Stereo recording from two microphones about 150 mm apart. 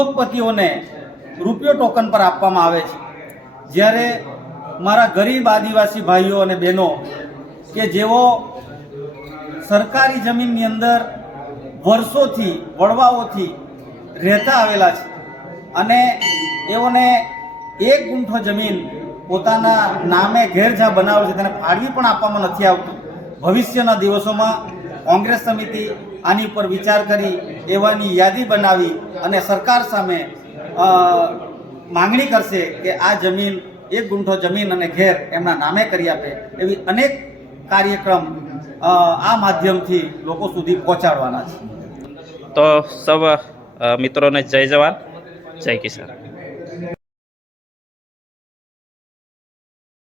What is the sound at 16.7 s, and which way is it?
A man's voice, 20° right (ahead or behind).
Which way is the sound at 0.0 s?
10° right (ahead or behind).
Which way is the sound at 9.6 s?
15° right (ahead or behind).